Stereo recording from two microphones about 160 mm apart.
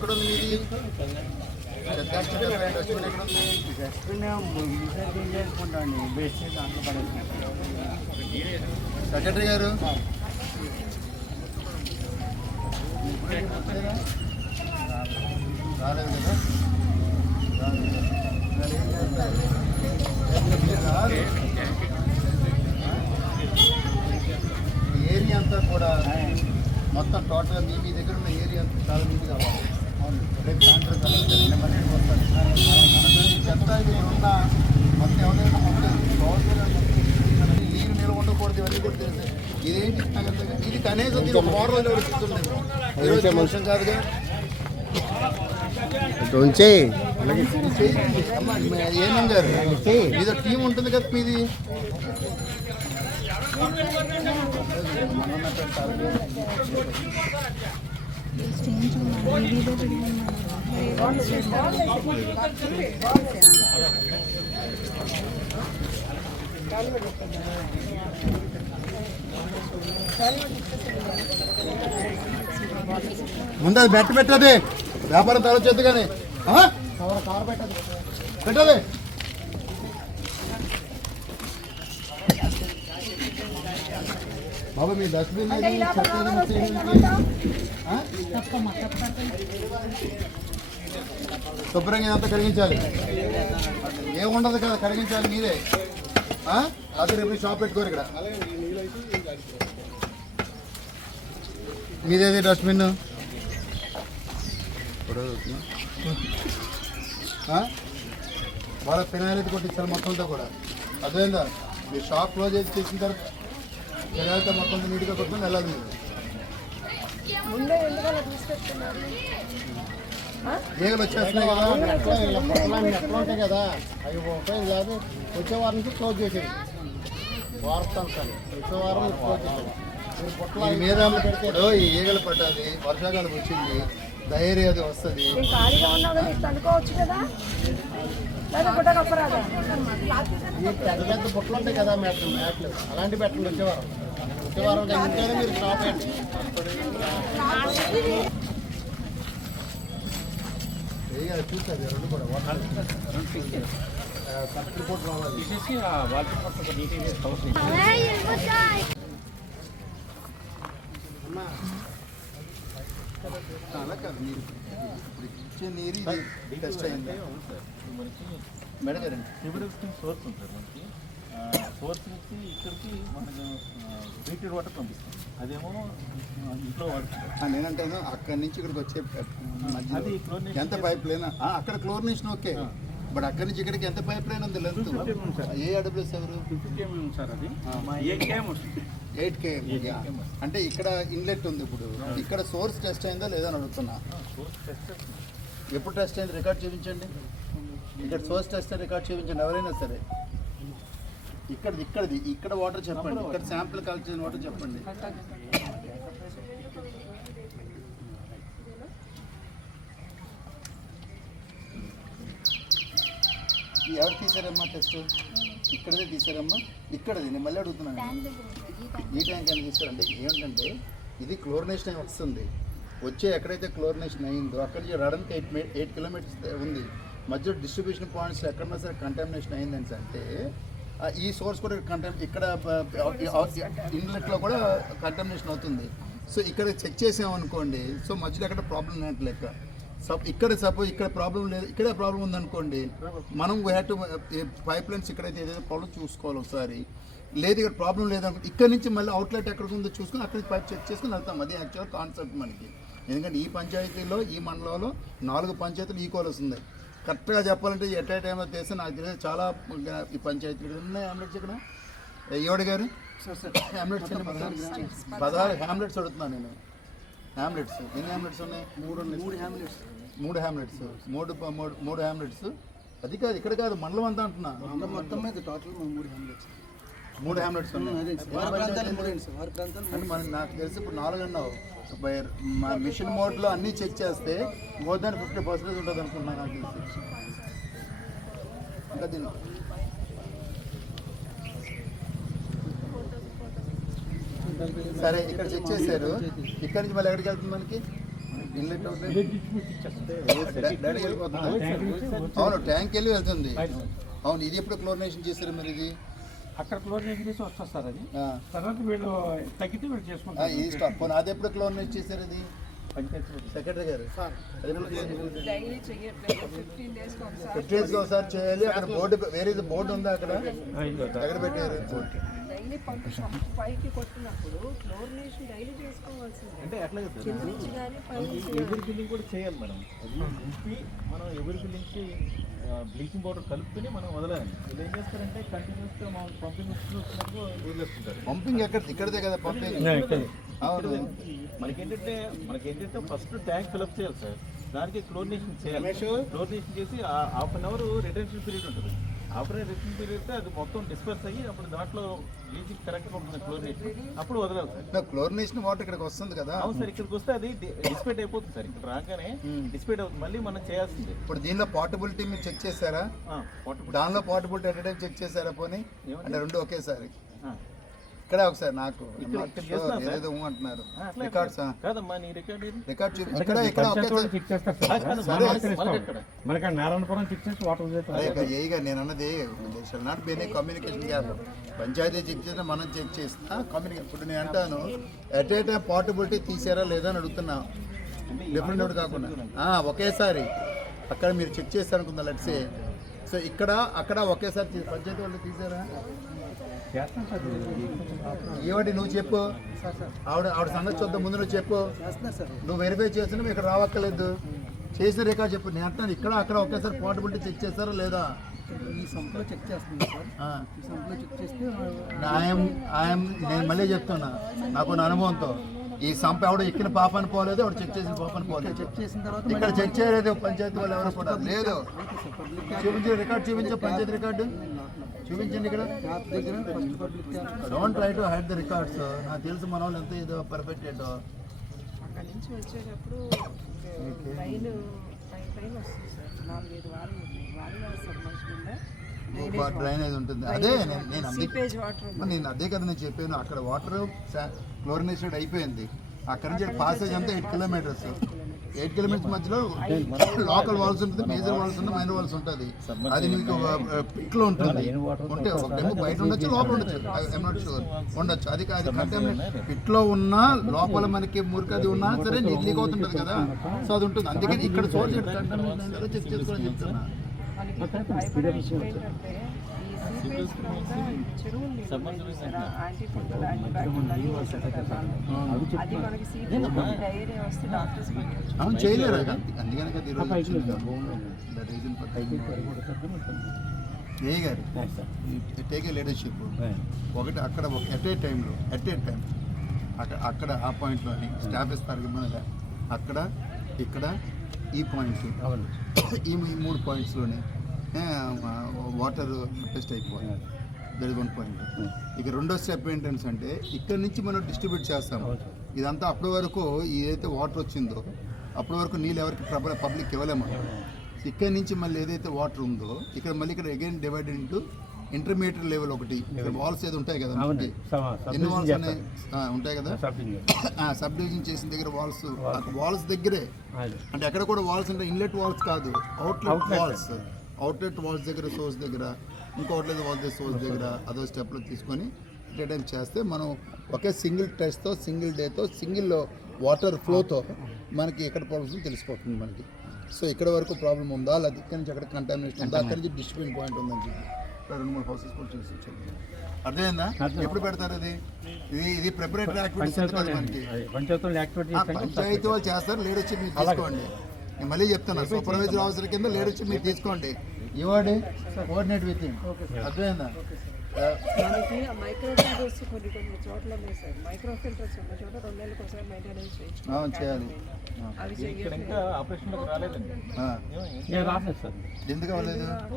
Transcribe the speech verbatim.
Secretary గారు రాలేదు కదా ఏరియా అంతా కూడా మొత్తం టోటల్ మీ మీ దగ్గర ఉన్న ఏరియా అంతా చాలా నీట్ కావాలి. రేపు సాయంత్రం కావాలి మళ్ళీ వస్తాను. చెత్త ఇది ఉన్న మొత్తం ఎవరైనా మొత్తం నీరు నిల్వ ఉండకూడదు. ఇవన్నీ కూడా తెలిసే ఇదేంటి ఇది కనీసం ఇది మోడల్ ఇస్తుంది. ఈరోజు మనుషం కాదుగా ఏమన్నారు మీదో టీం ఉంటుంది కదా మీది. ముందు అది బెట్ట పెట్టదే వ్యాపారం తల చేద్దు కానీ పెట్టదే. బాబా మీ డస్ట్బిన్ శుభ్రంగా ఇదంతా కరిగించాలి. ఏముండదు కదా కరిగించాలి మీరే. అదే రేపు షాప్ పెట్టుకోరు ఇక్కడ. మీదేది డస్ట్బిన్ వాళ్ళ ఫినాయిల్ అయితే కొట్టించాలి మొత్తంతో కూడా. అదేందా మీ షాప్ క్లోజ్ చేసి చేసిన తర్వాత ఫినాయిల్తో మొత్తం నీట్గా కొట్టుకుని వెళ్ళాలి. ఈగలు వచ్చేస్తున్నాయి కదా ఎట్లా ఉంటాయి కదా అవి ఉపయోగం లేదు. వచ్చే వారం నుంచి క్లోజ్ చేసేది వాడతాను సార్. వచ్చే వారం క్లోజ్ చేసేది మీద పెడితే ఈ ఈగలు పడ్డది. వర్షాకాలం వచ్చింది ధైర్యం అది వస్తుంది. పెద్ద పెద్ద బుట్టలు ఉంటాయి కదా మ్యాట్లు మ్యాట్లు అలాంటివి పెట్టండి. వచ్చేవారం వచ్చేవారం తగ్గించాలి మీరు స్టాప్ అయ్యండి. చూసారు రెండు కూడా కరెక్ట్ రిపోర్ట్ రావాలి. అలా కాదు మీరు ఇచ్చే నీరు టెస్ట్ అయింది మేడం గారు. సోర్స్ ఉంటుంది మనకి సోర్స్ నుంచి ఇక్కడికి మనకు ట్రీటెడ్ వాటర్ పంపిస్తాం. అదేమో ఇంట్లో వాడుతుంది. నేనంటే అక్కడి నుంచి ఇక్కడికి వచ్చే అది ఎంత పైప్ లైన్, అక్కడ క్లోరినేషన్ ఓకే, బట్ అక్కడి నుంచి ఇక్కడికి ఎంత పైప్ లైన్ ఉంది లెంత్? ఏ అడబ్ల్యూఎస్ ఎవరు? Fifty MM sir. అది ఎయిట్ కేఎం. అంటే ఇక్కడ ఇన్లెట్ ఉంది. ఇప్పుడు ఇక్కడ సోర్స్ టెస్ట్ అయిందా లేదా అని అడుగుతున్నా. ఎప్పుడు టెస్ట్ అయింది రికార్డ్ చూపించండి. ఇక్కడ సోర్స్ టెస్ట్ రికార్డ్ చూపించండి ఎవరైనా సరే. ఇక్కడ ఇక్కడది ఇక్కడ వాటర్ చెప్పండి, ఇక్కడ శాంపుల్ కలెక్ట్ చేసిన వాటర్ చెప్పండి. ఎవరు తీసారమ్మా టెస్ట్? ఇక్కడదే తీసారమ్మా. ఇక్కడది నేను మళ్ళీ అడుగుతున్నాను, ఈ ట్యాంక్ అని తీసారంటే ఏంటంటే ఇది క్లోరినేషన్ వస్తుంది. వచ్చే ఎక్కడైతే క్లోరినేషన్ అయిందో అక్కడి నుంచి రావడానికి ఎయిట్ ఎయిట్ కిలోమీటర్స్ ఉంది. మధ్య డిస్ట్రిబ్యూషన్ పాయింట్స్ ఎక్కడన్నా సరే కంటామినేషన్ అయిందని అంటే ఈ సోర్స్ కూడా కంటా ఇక్కడ ఇన్లెట్లో కూడా కంటామినేషన్ అవుతుంది. సో ఇక్కడ చెక్ చేసామనుకోండి, సో మధ్యలో అక్కడ ప్రాబ్లం ఉన్నట్టు లెక్క. సప్ ఇక్కడ సపోజ్ ఇక్కడ ప్రాబ్లం లేదు, ఇక్కడే ప్రాబ్లం ఉందనుకోండి, మనం we have to pipe lines ఇక్కడైతే ఏదైతే ప్రాబ్లం చూసుకోవాలి ఒకసారి. లేదు ఇక్కడ ప్రాబ్లం లేదనుకో, ఇక్కడ నుంచి మళ్ళీ అవుట్లెట్ ఎక్కడికి ఉందో చూసుకుని అక్కడి నుంచి పైప్ చెక్ చేసుకుని వెళ్తాం. అది యాక్చువల్ కాన్సెప్ట్ మనకి. ఎందుకంటే ఈ పంచాయతీలో ఈ మండలంలో నాలుగు పంచాయతీలు ఈక్వల్ వస్తుంది. కరెక్ట్గా చెప్పాలంటే ఎట్ ఏ టైంలో చేస్తే నాకు తెలియదు చాలా ఈ పంచాయతీలు ఉన్నాయి. హ్యామ్లెట్స్ ఇక్కడ ఏడు గారు హ్యామ్లెట్స్ పదహారు హ్యామ్లెట్స్ అడుగుతున్నాను నేను. హ్యామ్లెట్స్ ఎన్ని హ్యామ్లెట్స్ ఉన్నాయి? మూడు మూడు హ్యామ్లెట్స్ మూడు హ్యామ్లెట్స్ మూడు మూడు మూడు హ్యామ్లెట్స్. అది కాదు ఇక్కడ కాదు, మండలం అంతా అంటున్నా. మొత్తం మీద టోటల్ మూడు హ్యామ్లెట్స్ మూడు హ్యామ్లెట్స్ ఉన్నాయి. అంటే మనం నాకు తెలిసి ఇప్పుడు నాలుగు అన్నావు. మా మిషన్ మోడ్లో అన్నీ చెక్ చేస్తే మోర్ దాన్ ఫిఫ్టీ పర్సెంటేజ్ ఉంటుంది అనుకుంటున్నాను నాకు తెలిసి. ఇంకా దీన్ని సరే ఇక్కడ చెక్ చేశారు. ఇక్కడ నుంచి మళ్ళీ ఎక్కడికి వెళ్తుంది మనకి? ఇన్లెట్ డైరెక్ట్ వెళ్ళిపోతుంది. అవును ట్యాంక్ వెళ్ళి వెళ్తుంది. అవును ఇది ఎప్పుడు క్లోరినేషన్ చేశారు మరి? ఇది అక్కడ క్లోన్ చేసి వస్తుంది సార్ అది. తర్వాత వీళ్ళు తగ్గితే వీళ్ళు చేసుకుంటారు. ఈ స్టాక్ అది ఎప్పుడు క్లోన్ చేశారు? అది పంచాయతీ సెక్రటరీ గారు ఫిఫ్టీన్ డేస్కి ఒకసారి చేయాలి. అక్కడ బోర్డు వేరే బోర్డు ఉందా అక్కడ ఎక్కడ పెట్టారు? డైలీ పంపిస్తాం. పైకి కొట్టినప్పుడు క్లోరినేషన్ డైలీ చేసుకోవాల్సింది. అంటే అట్లా ఎవరి బిల్లింగ్ కూడా చేయాలి మేడం. అది ఉప్పి మనం ఎవరి బిల్లింగ్కి బ్లీచింగ్ పౌడర్ కలుపుకొని మనం వదలాలి. వీళ్ళు ఏం చేస్తారంటే కంటిన్యూస్గా మనం పంపింగ్ వచ్చినప్పుడు వదిలేస్తుంటారు. పంపింగ్ ఎక్కడ ఇక్కడదే కదా పంపింగ్. మనకేంటంటే మనకేంటంటే ఫస్ట్ ట్యాంక్ ఫిల్అప్ చేయాలి సార్. దానికి క్లోరినేషన్ చేయాలి. క్లోరినేషన్ చేసి half an hour retention period ఉంటుంది. ఆఫ్టర్ రిటెన్షన్ పీరియడ్ అది మొత్తం డిస్పర్స్ అయ్యి అప్పుడు దాంట్లో బ్లీచింగ్ కరెక్ట్గా ఉంటుంది క్లోరినేషన్. అప్పుడు వదలాలి సార్. క్లోరినేషన్ వాటర్ ఇక్కడికి వస్తుంది కదా? అవును సార్. ఇక్కడికి వస్తే అది డిస్పేట్ అయిపోతుంది సార్. ఇక్కడ రాగానే డిస్పేట్ అవుతుంది. మళ్ళీ మనం చేయాల్సింది. ఇప్పుడు దీనిలో పోర్టబిలిటీ మీరు చెక్ చేశారా? దానిలో పోర్టబిలిటీ ఎట్ టైం చెక్ చేశారా? పోనీ అంటే రెండు ఒకేసారి ఇక్కడ ఒకసారి నాకు ఏదో అంటున్నారు రికార్డ్స్ కాదమ్మా. నీ రికార్డ్ రికార్డ్ ఇక్కడ ఇక్కడ నారాయణపురం చెక్ చేసి వాటర్ ఏగా నేను అన్నది shall not be any communication gap. Panchayat check చేసినా మనం చెక్ చేస్తా కమ్యూనికేషన్. ఇప్పుడు నేను అంటాను ఎట్ ఏ టైం పోర్టబిలిటీ తీసారా లేదా అని అడుగుతున్నా. డిఫరెంట్ కాకుండా ఒకేసారి అక్కడ మీరు చెక్ చేస్తారనుకుందా లెట్సే. సో ఇక్కడ అక్కడ ఒకేసారి పంచాయతీ వాళ్ళు తీసారా? ఏమిటి నువ్వు చెప్పు. ఆవిడ ఆవిడ సంగతి చూద్దాం. ముందు నువ్వు చెప్పు. నువ్వు వెరిఫై చేస్తున్నావు ఇక్కడ రావక్కర్లేదు. చేసిన రికార్డ్ చెప్పు. నేను అంటున్నాను ఇక్కడ అక్కడ ఒకేసారి పోర్టబిలిటీ చెక్ చేస్తారా లేదా? ఈ సంఖ్యలో చెక్ చేస్తుంది సార్. ఈ సంఖ్యలో చెక్ చేస్తే ఆయన ఆయన నేను మళ్ళీ చెప్తున్నా నాకు అనుభవంతో. ఈ సంప ఎవడ ఎక్కిన పాపని పోలేదు, ఎవడు చెక్ చేసిన పాపని పోలేదు. చెక్ చేసిన తర్వాత ఇక్కడ చెక్ చేయలేదు పంచాయతీ వాళ్ళు ఎవరు కూడా లేదు. చూపించండి రికార్డు, చూపించు పంచాయతీ రికార్డు చూపించండి. ఇక్కడ don't try to hide the records. నాకు తెలుసు మన వాళ్ళు ఎంత ఏదో పర్ఫెక్ట్ ఏంటో. అక్కడి నుంచి వచ్చేటప్పుడు ట్రైన్ ట్రైన్ వస్తుంది సార్. నాలుగైదు వారాలు వారాలు సబ్మర్సిబుల్ డ్రైనేజ్ ఉంటుంది. అదే నేను నేను అదే కదా నేను చెప్పాను. అక్కడ వాటర్ క్లోరినేషన్ అయిపోయింది. అక్కడ నుంచి పాసేజ్ అంతా ఎయిట్ కిలోమీటర్స్ ఎయిట్ కిలోమీటర్స్ మధ్యలో లోకల్ వాల్స్ ఉంటుంది, మేజర్ వాల్స్ ఉంటుంది, మైనర్ వాల్స్ ఉంటుంది. అది నీకు పిక్లో ఉంటుంది. ఉంటే ఒకటేమో బయట ఉండొచ్చు, లోపల ఉండొచ్చు. ఐఎమ్ నాట్ షూర్ ఉండొచ్చు. అది అది కంటామినేట్ పిక్లో ఉన్నా లోపల మనకి మురికి ఉన్నా సరే నీకు లీక్ అవుతుంటుంది కదా. సో అది ఉంటుంది. అందుకని ఇక్కడ సోర్స్ చెక్ చేసుకోవాలని చెప్తున్నా. అవును చేయలేరు అందుకని ఏ గారు టేక్ ఏ లీడర్షిప్. ఒకటి అక్కడ ఒక ఎట్ ఏ టైంలో ఎట్ ఏ టైం అక్కడ అక్కడ ఆ పాయింట్లోని స్టాఫ్ ఇస్తారు కదా. అక్కడ ఇక్కడ ఈ పాయింట్స్ ఈ మూడు పాయింట్స్లోని వాటర్ టెస్ట్ అయిపోవాలి. That is one point. ఇక రెండో స్టెప్ ఏంటంటే అంటే ఇక్కడ నుంచి మనం డిస్ట్రిబ్యూట్ చేస్తాము. ఇదంతా అప్పటి వరకు ఏదైతే వాటర్ వచ్చిందో అప్పటి వరకు నీళ్ళు ఎవరికి పబ్లిక్ ఇవ్వలేము. ఇక్కడ నుంచి మళ్ళీ ఏదైతే వాటర్ ఉందో ఇక్కడ మళ్ళీ ఇక్కడ again divide into intermediate level ఒకటి. ఇక్కడ వాల్స్ ఏదో ఉంటాయి కదా, ఎన్ని వాల్స్ ఉన్నాయి ఉంటాయి కదా. సబ్ డివిజన్ చేసిన దగ్గర వాల్స్ వాల్స్ దగ్గరే అంటే ఎక్కడ కూడా వాల్స్ అంటే ఇన్లెట్ వాల్స్ కాదు, అవుట్లెట్ వాల్స్. అవుట్లెట్ వాల్స్ దగ్గర సోర్స్ దగ్గర ఇంకో అవుట్లెట్ వాల్స్ సోర్స్ దగ్గర అదో స్టెప్లో తీసుకొని ఎట్ ఏ టైం చేస్తే మనం ఒకే సింగిల్ టెస్ట్తో సింగిల్ డేతో సింగిల్ వాటర్ ఫ్లోతో మనకి ఎక్కడ ప్రాబ్లమ్స్ తెలిసిపోతుంది మనకి. సో ఇక్కడ వరకు ప్రాబ్లం ఉందా లేదా ఇక్కడ నుంచి ఎక్కడ కంటామినేషన్ ఉందా అక్కడి నుంచి డిస్ట్రిబ్యూషన్ పాయింట్ ఉందని చెప్పి రెండు మూడు హౌసెస్ కూడా చేసి వచ్చారు. అర్థమైందా? ఎప్పుడు పెడతారు అది? ఇది ఇది ప్రిపరేటరీ యాక్టివిటీస్ మనకి పంచాయతీ వాళ్ళు చేస్తారు. లీడర్షిప్ మీరు తీసుకోండి. నేను మళ్ళీ చెప్తున్నా సూపర్వైజర్ ఆఫీసర్ కింద లీడర్షిప్ మీరు తీసుకోండి. ఇవ్వండి కోఆర్డినేట్ విత్ హిమ్. అర్థమైందా? మనకి మైక్రో ఫిల్టర్స్ కొన్ని కొన్ని చోట్ల ఉన్నాయి సార్. మైక్రో ఫిల్టర్స్ ఉన్న చోట రెండు నెలలకు ఒకసారి మెయింటెనెన్స్ చేయాలి. అవి ఇంకా ఆపరేషన్లోకి రాలేదండి. ఎందుకు అవ్వలేదు?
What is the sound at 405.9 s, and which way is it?
Speech, 15° left (ahead or behind).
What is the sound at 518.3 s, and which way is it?
Speech, 25° left (ahead or behind).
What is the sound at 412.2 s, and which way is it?
A man's voice, 10° left (ahead or behind).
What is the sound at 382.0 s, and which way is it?
A man's voice, 10° left (ahead or behind).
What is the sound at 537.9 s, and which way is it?
Speech, 25° left (ahead or behind).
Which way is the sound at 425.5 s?
Centre (ahead or behind).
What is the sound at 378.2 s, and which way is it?
A man's voice, 20° left (ahead or behind).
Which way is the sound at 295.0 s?
15° left (ahead or behind).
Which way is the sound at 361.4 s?
15° left (ahead or behind).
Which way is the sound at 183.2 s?
5° left (ahead or behind).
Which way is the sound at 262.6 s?
10° left (ahead or behind).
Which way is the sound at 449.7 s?
Centre (ahead or behind).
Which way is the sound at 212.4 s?
15° left (ahead or behind).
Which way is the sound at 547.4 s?
15° left (ahead or behind).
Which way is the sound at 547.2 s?
15° right (ahead or behind).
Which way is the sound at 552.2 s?
20° left (ahead or behind).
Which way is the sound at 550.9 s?
5° right (ahead or behind).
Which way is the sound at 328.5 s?
5° right (ahead or behind).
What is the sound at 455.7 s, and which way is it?
A man's voice, 25° left (ahead or behind).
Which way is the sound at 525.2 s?
15° left (ahead or behind).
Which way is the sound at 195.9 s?
10° left (ahead or behind).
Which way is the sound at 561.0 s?
20° left (ahead or behind).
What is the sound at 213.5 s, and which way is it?
Speech, 15° left (ahead or behind).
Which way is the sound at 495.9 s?
20° left (ahead or behind).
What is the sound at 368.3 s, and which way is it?
A man's voice, 15° left (ahead or behind).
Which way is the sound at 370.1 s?
15° left (ahead or behind).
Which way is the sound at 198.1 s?
15° left (ahead or behind).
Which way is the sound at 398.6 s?
15° left (ahead or behind).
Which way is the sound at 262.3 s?
10° left (ahead or behind).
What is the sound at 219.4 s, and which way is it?
A man's voice, centre (ahead or behind).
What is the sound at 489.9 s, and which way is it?
A man's voice, 10° left (ahead or behind).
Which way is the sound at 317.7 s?
15° left (ahead or behind).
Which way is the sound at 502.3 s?
20° left (ahead or behind).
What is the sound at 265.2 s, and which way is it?
A woman's voice, 10° left (ahead or behind).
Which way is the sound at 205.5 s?
15° left (ahead or behind).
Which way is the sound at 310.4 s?
30° left (ahead or behind).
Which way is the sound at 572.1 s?
20° left (ahead or behind).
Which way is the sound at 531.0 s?
20° left (ahead or behind).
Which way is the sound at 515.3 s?
25° left (ahead or behind).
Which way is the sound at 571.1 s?
Centre (ahead or behind).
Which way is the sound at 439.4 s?
20° left (ahead or behind).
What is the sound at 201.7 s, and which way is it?
Speech, 10° left (ahead or behind).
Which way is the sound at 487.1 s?
20° left (ahead or behind).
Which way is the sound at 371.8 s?
10° right (ahead or behind).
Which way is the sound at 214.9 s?
15° left (ahead or behind).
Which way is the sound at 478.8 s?
10° left (ahead or behind).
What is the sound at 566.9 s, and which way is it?
Speech, 15° left (ahead or behind).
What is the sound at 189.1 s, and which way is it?
A man's voice, 10° left (ahead or behind).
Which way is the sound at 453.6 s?
25° left (ahead or behind).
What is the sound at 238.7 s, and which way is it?
A man's voice, 10° left (ahead or behind).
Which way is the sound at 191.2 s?
20° left (ahead or behind).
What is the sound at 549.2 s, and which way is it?
Speech, 15° left (ahead or behind).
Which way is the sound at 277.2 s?
10° left (ahead or behind).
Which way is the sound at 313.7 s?
15° left (ahead or behind).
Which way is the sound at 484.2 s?
15° left (ahead or behind).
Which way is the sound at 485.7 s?
30° left (ahead or behind).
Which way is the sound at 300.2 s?
15° left (ahead or behind).